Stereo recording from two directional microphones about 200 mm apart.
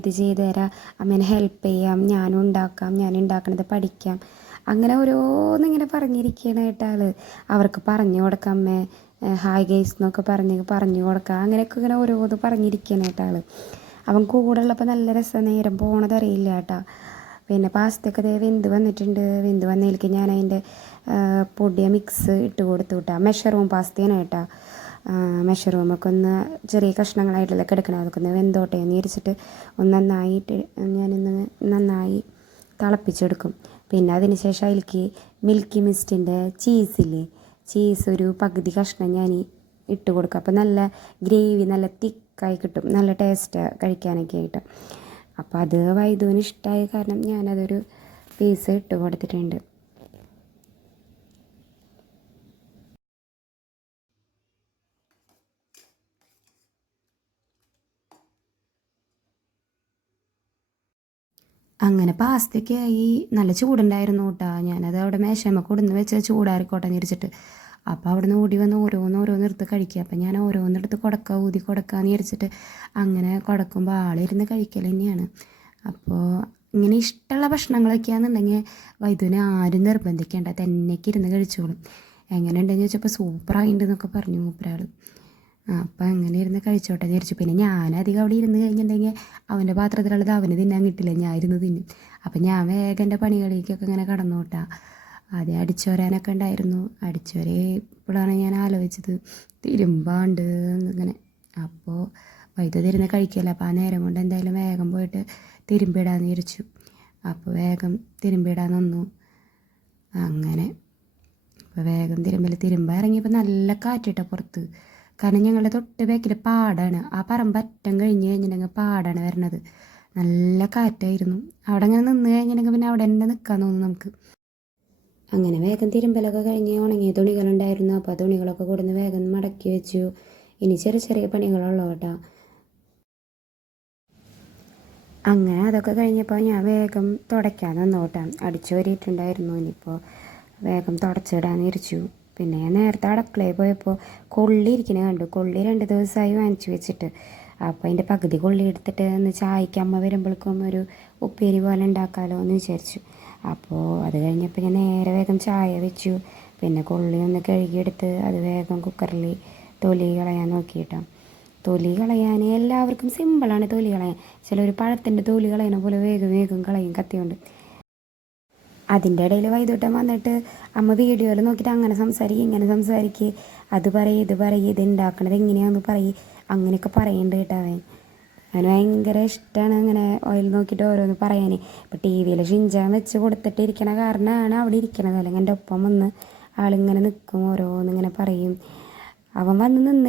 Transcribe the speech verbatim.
ഇത് ചെയ്ത് തരാം, അമ്മേനെ ഹെൽപ്പ് ചെയ്യാം, ഞാനും ഉണ്ടാക്കാം, ഞാൻ ഉണ്ടാക്കണത് പഠിക്കാം, അങ്ങനെ ഓരോന്നിങ്ങനെ പറഞ്ഞിരിക്കുകയാണ് കേട്ടാൾ. അവർക്ക് പറഞ്ഞു കൊടുക്കാം, അമ്മേ ഹായ് ഗൈസ് എന്നൊക്കെ പറഞ്ഞ് പറഞ്ഞു കൊടുക്കാം, അങ്ങനെയൊക്കെ ഇങ്ങനെ ഓരോന്ന് പറഞ്ഞിരിക്കുകയാണ് കേട്ടാൾ. അവൻ കൂടെ ഉള്ളപ്പോൾ നല്ല രസം, നേരം പോണത് അറിയില്ല കേട്ടോ. പിന്നെ പാസ്തയൊക്കെ ദേ വെന്ത് വന്നിട്ടുണ്ട്. വെന്ത് വന്നതിലേക്ക് ഞാൻ അതിൻ്റെ പൊടിയ മിക്സ് ഇട്ട് കൊടുത്തു കേട്ടോ. മെഷറൂം പാസ്തയാണ് കേട്ടോ. മെഷറൂമൊക്കെ ഒന്ന് ചെറിയ കഷ്ണങ്ങളായിട്ടല്ലേ കിടക്കണം, അതൊക്കെ ഒന്ന് വെന്തോട്ടെ എന്ന് വിരിച്ചിട്ട് ഒന്ന് നന്നായിട്ട് ഞാനിന്ന് നന്നായി തിളപ്പിച്ചെടുക്കും. പിന്നെ അതിന് ശേഷം അതിലേക്ക് മിൽക്കി മിസ്റ്റിൻ്റെ ചീസില്ലേ, ചീസ് ഒരു പകുതി കഷ്ണം ഞാൻ ഇട്ട് കൊടുക്കും. അപ്പോൾ നല്ല ഗ്രേവി നല്ല തിക്കായി കിട്ടും, നല്ല ടേസ്റ്റ് കഴിക്കാനൊക്കെ ആയിട്ട്. അപ്പോൾ അത് വൈദ്യുവിന് ഇഷ്ടമായ കാരണം ഞാനതൊരു പീസ് ഇട്ട് കൊടുത്തിട്ടുണ്ട്. അങ്ങനെ പാസ്തയ്ക്ക് ആയി. നല്ല ചൂടുണ്ടായിരുന്നു കേട്ടോ. ഞാനത് അവിടെ മേശമ്മ കൊടുന്ന് വെച്ച് ചൂടാറിക്കോട്ടെ വിരിച്ചിട്ട്. അപ്പോൾ അവിടെ നിന്ന് ഓടി വന്ന് ഓരോന്ന് ഓരോന്നെടുത്ത് കഴിക്കുക. അപ്പം ഞാൻ ഓരോന്നെടുത്ത് കൊടുക്കുക ഊതി കൊടുക്കാമെന്ന് വിചാരിച്ചിട്ട് അങ്ങനെ കൊടുക്കുമ്പോൾ ആളിരുന്ന് കഴിക്കൽ തന്നെയാണ്. അപ്പോൾ ഇങ്ങനെ ഇഷ്ടമുള്ള ഭക്ഷണങ്ങളൊക്കെയാണെന്നുണ്ടെങ്കിൽ വൈദ്യുവിനെ ആരും നിർബന്ധിക്കേണ്ട, തന്നെയൊക്കെ ഇരുന്ന് കഴിച്ചോളും. എങ്ങനെ ഉണ്ടെന്ന് ചോദിച്ചപ്പോൾ സൂപ്പറായിട്ടുണ്ടെന്നൊക്കെ പറഞ്ഞു മൂപ്പരാൾ. അപ്പം അങ്ങനെ ഇരുന്ന് കഴിച്ചോട്ടെ വിചാരിച്ചു. പിന്നെ ഞാനധികം അവിടെ ഇരുന്ന് കഴിഞ്ഞിട്ടുണ്ടെങ്കിൽ അവൻ്റെ പാത്രത്തിലുള്ളത് അവന് തിന്നാൻ കിട്ടില്ല, ഞാൻ ഇരുന്ന് തിന്നും. അപ്പം ഞാൻ വേഗം എൻ്റെ പണികളിലേക്കൊക്കെ ഇങ്ങനെ കടന്നു കൂട്ടാ. ആദ്യം അടിച്ചോരാനൊക്കെ ഉണ്ടായിരുന്നു. അടിച്ചോരെ ഇപ്പോഴാണ് ഞാൻ ആലോചിച്ചത് തിരുമ്പാണ്ട് എന്നിങ്ങനെ. അപ്പോൾ വൈദ്യുതി ഇരുന്ന് കഴിക്കില്ല. അപ്പോൾ ആ നേരം കൊണ്ട് എന്തായാലും വേഗം പോയിട്ട് തിരുമ്പിടാന്ന് വിചാരിച്ചു. അപ്പോൾ വേഗം തിരുമ്പിടാൻ നിന്നു. അങ്ങനെ അപ്പോൾ വേഗം തിരുമ്പൽ തിരുമ്പാൻ ഇറങ്ങിയപ്പോൾ നല്ല കാറ്റിട്ട പുറത്ത്. കാരണം ഞങ്ങളുടെ തൊട്ട് ബാക്കിൽ പാടാണ്. ആ പറമ്പ് അറ്റം കഴിഞ്ഞ് കഴിഞ്ഞിട്ടുണ്ടെങ്കിൽ പാടാണ് വരണത്. നല്ല കാറ്റായിരുന്നു. അവിടെ അങ്ങനെ നിന്ന് കഴിഞ്ഞിട്ടുണ്ടെങ്കിൽ പിന്നെ അവിടെ തന്നെ നിൽക്കാൻ തോന്നും നമുക്ക്. അങ്ങനെ വേഗം തിരുമ്പലൊക്കെ കഴിഞ്ഞ് ഉണങ്ങിയ തുണികളുണ്ടായിരുന്നു. അപ്പോൾ ആ തുണികളൊക്കെ കൊടുന്ന് വേഗം മടക്കി വെച്ചു. ഇനി ചെറിയ ചെറിയ പണികളുള്ളൂ കേട്ടോ. അങ്ങനെ അതൊക്കെ കഴിഞ്ഞപ്പോൾ ഞാൻ വേഗം തുടയ്ക്കാൻ നിന്നോട്ടാ. അടിച്ചു വരിയിട്ടുണ്ടായിരുന്നു. ഇനിയിപ്പോൾ വേഗം തുടച്ചിടാൻ ഇരിച്ചു. പിന്നെ നേരത്തെ അടുക്കളയിൽ പോയപ്പോൾ കൊള്ളി ഇരിക്കണ കണ്ടു. കൊള്ളി രണ്ട് ദിവസമായി വാങ്ങിച്ചു വെച്ചിട്ട്. അപ്പോൾ അതിൻ്റെ പകുതി കൊള്ളി എടുത്തിട്ട് ഒന്ന് ചായക്ക് അമ്മ വരുമ്പോഴേക്കും ഒരു ഉപ്പേരി പോലെ ഉണ്ടാക്കാമല്ലോ എന്ന് വിചാരിച്ചു. അപ്പോൾ അത് കഴിഞ്ഞപ്പോൾ ഞാൻ നേരെ വേഗം ചായ വെച്ചു. പിന്നെ കൊള്ളി ഒന്ന് കഴുകിയെടുത്ത് അത് വേഗം കുക്കറിൽ തൊലി കളയാൻ നോക്കിയിട്ടാണ്. തൊലി കളയാൻ എല്ലാവർക്കും സിമ്പിളാണ് തൊലി കളയാൻ. ചിലർ പഴത്തിൻ്റെ തൊലി കളയണ പോലെ വേഗം വേഗം കളയും കത്തിയുണ്ട്. അതിൻ്റെ ഇടയിൽ വൈദ്യുട്ടം വന്നിട്ട് അമ്മ വീഡിയോയിൽ നോക്കിയിട്ട് അങ്ങനെ സംസാരിക്കുക ഇങ്ങനെ സംസാരിക്കുക, അത് പറയും ഇത് പറയും, ഇത് ഉണ്ടാക്കണത് എങ്ങനെയാണെന്ന് പറയും, അങ്ങനെയൊക്കെ പറയുന്നുണ്ട് കേട്ടോ. അവൻ അവന് ഭയങ്കര ഇഷ്ടമാണ് അങ്ങനെ ഓയിൽ നോക്കിയിട്ട് ഓരോന്ന് പറയാൻ. ഇപ്പോൾ ടി വിയിൽ ഷിൻചാൻ വെച്ച് കൊടുത്തിട്ട് ഇരിക്കണ കാരണമാണ് അവിടെ ഇരിക്കണത്. അല്ലെങ്കിൽ എൻ്റെ ഒപ്പം വന്ന് ആളിങ്ങനെ നിൽക്കും, ഓരോന്നിങ്ങനെ പറയും. അവൻ വന്ന് നിന്ന്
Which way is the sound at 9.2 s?
30° right (ahead or behind).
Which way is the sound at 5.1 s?
30° right (ahead or behind).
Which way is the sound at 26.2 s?
20° right (ahead or behind).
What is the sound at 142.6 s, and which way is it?
Speech, 15° right (ahead or behind).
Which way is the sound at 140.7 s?
15° right (ahead or behind).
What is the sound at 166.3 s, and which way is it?
A woman's voice, 10° right (ahead or behind).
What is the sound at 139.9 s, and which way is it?
Speech, 30° right (ahead or behind).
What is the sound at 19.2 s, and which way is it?
Speech, 15° right (ahead or behind).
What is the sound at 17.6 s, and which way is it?
Speech, 15° right (ahead or behind).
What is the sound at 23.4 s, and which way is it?
Speech, 15° right (ahead or behind).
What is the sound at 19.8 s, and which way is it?
A woman's voice, 35° right (ahead or behind).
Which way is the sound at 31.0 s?
15° right (ahead or behind).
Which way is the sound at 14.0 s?
30° right (ahead or behind).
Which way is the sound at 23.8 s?
30° right (ahead or behind).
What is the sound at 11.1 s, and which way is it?
Speech, 15° right (ahead or behind).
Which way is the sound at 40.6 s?
25° right (ahead or behind).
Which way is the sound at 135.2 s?
20° right (ahead or behind).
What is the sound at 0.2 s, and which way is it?
A woman's voice, 35° right (ahead or behind).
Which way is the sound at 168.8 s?
25° right (ahead or behind).